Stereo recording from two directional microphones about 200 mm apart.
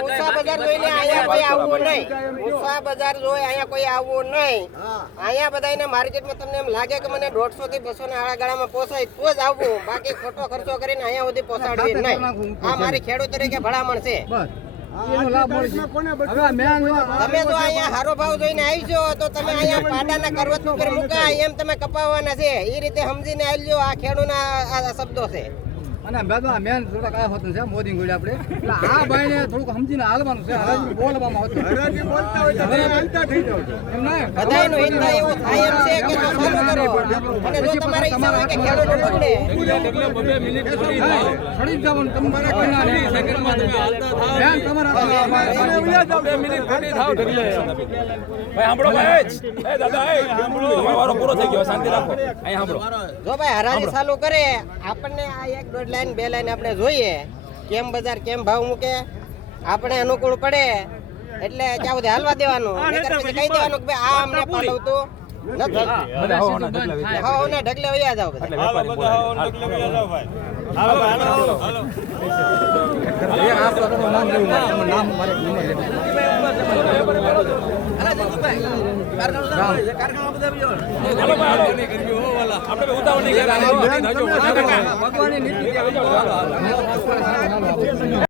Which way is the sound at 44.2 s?
55° right (ahead or behind).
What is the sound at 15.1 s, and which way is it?
Speech, 55° right (ahead or behind).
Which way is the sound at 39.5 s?
55° right (ahead or behind).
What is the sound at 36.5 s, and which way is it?
Speech, 55° right (ahead or behind).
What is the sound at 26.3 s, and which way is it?
Speech, 55° right (ahead or behind).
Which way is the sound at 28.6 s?
50° right (ahead or behind).